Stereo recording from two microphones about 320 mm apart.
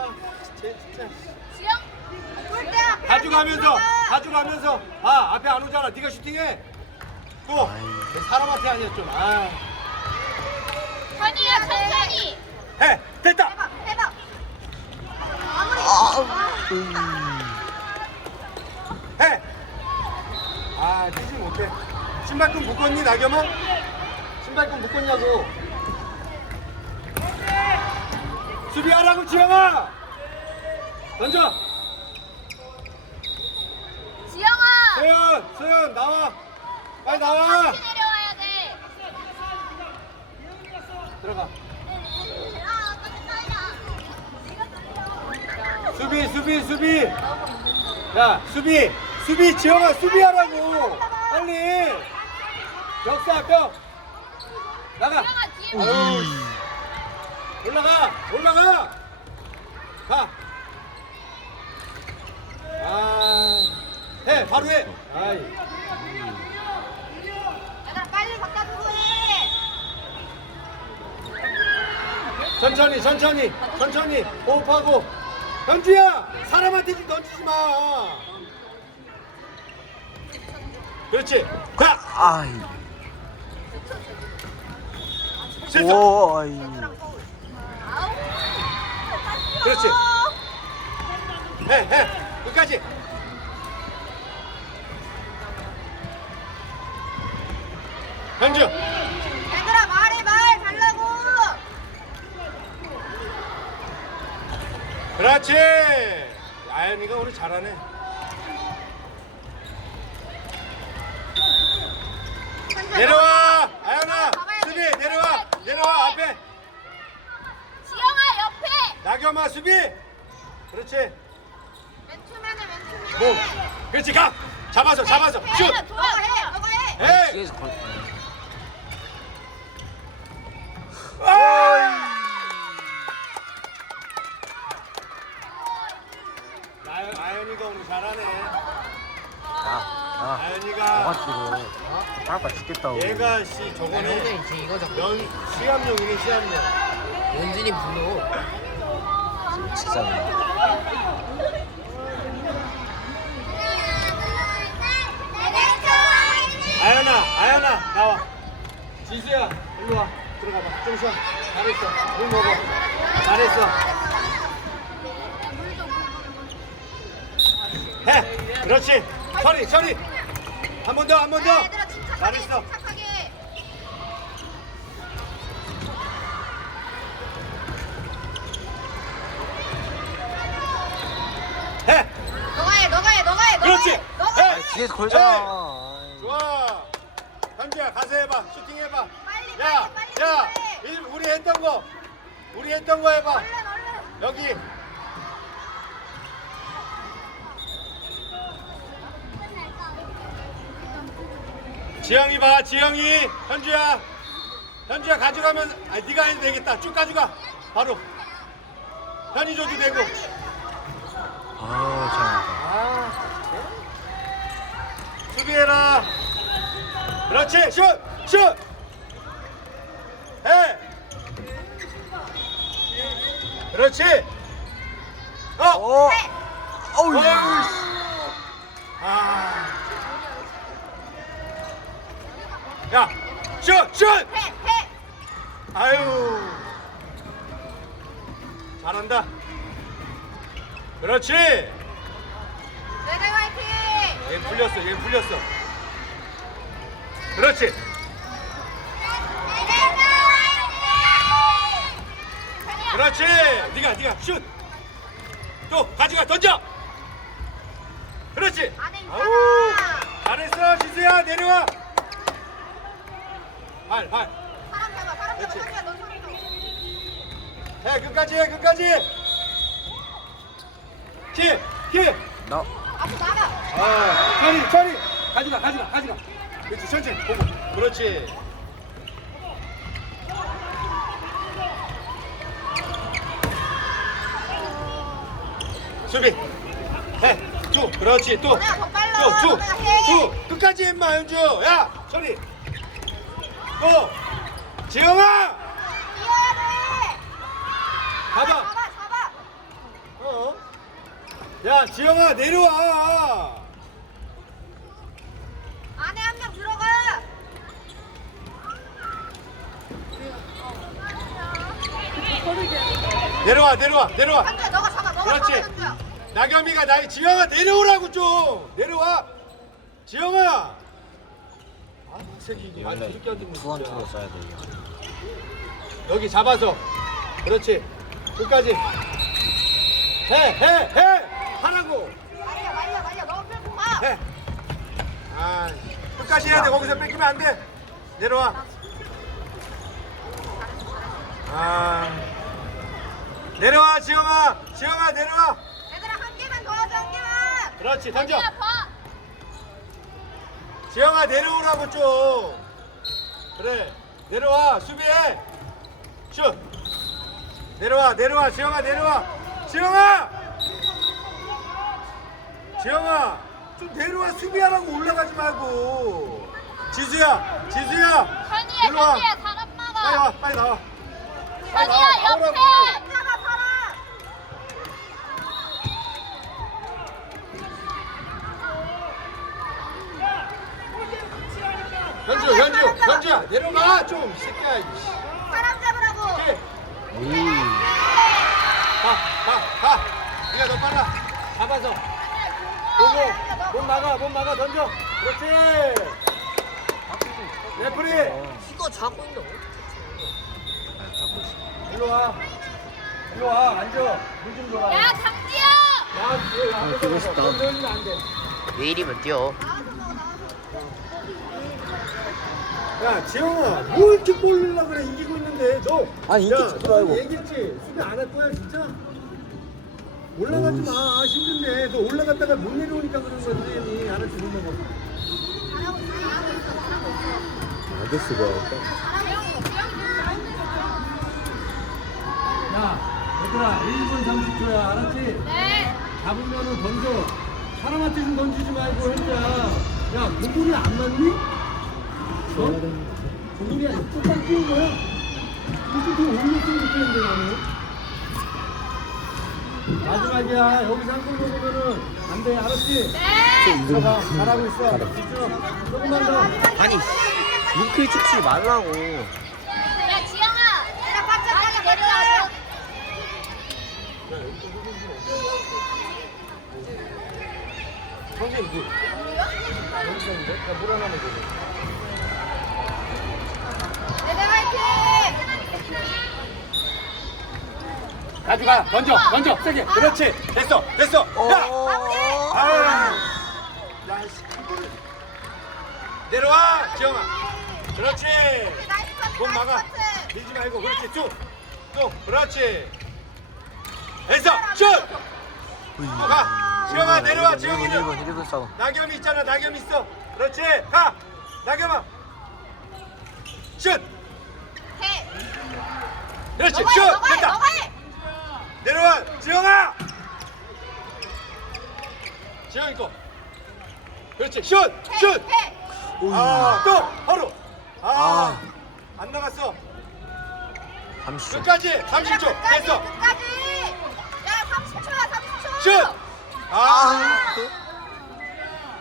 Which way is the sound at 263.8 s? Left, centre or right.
Centre.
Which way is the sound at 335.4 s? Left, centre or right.
Centre.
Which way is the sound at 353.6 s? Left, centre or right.
Centre.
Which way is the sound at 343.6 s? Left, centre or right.
Centre.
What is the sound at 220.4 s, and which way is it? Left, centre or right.
Basketball bounce, centre.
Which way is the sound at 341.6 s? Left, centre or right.
Centre.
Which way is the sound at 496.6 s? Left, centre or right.
Centre.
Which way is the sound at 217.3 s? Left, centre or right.
Centre.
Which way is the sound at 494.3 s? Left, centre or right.
Centre.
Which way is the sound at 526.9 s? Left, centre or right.
Centre.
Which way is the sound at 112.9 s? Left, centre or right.
Centre.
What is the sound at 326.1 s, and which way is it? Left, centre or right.
A man's voice, centre.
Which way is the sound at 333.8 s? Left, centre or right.
Right.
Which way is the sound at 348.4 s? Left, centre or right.
Centre.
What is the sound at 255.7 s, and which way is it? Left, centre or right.
A man's voice, centre.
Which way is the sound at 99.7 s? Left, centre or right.
Centre.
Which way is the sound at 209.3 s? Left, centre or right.
Centre.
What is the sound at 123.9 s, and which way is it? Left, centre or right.
A man's voice, centre.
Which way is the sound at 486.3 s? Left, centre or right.
Centre.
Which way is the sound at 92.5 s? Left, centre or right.
Centre.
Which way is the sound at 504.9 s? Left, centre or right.
Centre.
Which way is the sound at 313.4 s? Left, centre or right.
Centre.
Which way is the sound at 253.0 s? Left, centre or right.
Centre.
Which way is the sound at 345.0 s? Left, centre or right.
Centre.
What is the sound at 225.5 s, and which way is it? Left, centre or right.
Speech, centre.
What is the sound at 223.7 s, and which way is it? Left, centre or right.
A man's voice, centre.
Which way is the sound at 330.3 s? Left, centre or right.
Centre.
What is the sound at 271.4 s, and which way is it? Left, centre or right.
A man's voice, right.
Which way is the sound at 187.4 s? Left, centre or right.
Centre.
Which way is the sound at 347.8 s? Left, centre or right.
Centre.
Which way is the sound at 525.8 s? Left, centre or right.
Centre.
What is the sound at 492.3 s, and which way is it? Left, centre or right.
A man's voice, centre.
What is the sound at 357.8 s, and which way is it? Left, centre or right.
A man's voice, centre.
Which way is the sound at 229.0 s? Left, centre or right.
Centre.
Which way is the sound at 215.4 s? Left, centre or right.
Centre.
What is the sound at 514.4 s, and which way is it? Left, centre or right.
Speech, centre.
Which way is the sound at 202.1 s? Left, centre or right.
Centre.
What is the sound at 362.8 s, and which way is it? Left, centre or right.
A man's voice, centre.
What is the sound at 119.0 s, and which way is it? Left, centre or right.
A man's voice, centre.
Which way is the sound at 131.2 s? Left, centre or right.
Centre.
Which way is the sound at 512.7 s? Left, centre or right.
Centre.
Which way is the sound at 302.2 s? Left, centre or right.
Right.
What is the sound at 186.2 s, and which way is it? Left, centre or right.
Chop, centre.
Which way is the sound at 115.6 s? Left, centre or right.
Centre.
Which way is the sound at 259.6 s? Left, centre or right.
Centre.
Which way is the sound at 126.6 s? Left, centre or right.
Centre.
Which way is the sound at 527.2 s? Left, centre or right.
Centre.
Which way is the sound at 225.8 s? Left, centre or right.
Centre.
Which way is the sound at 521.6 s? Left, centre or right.
Centre.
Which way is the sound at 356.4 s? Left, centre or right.
Centre.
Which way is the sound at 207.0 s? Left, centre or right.
Centre.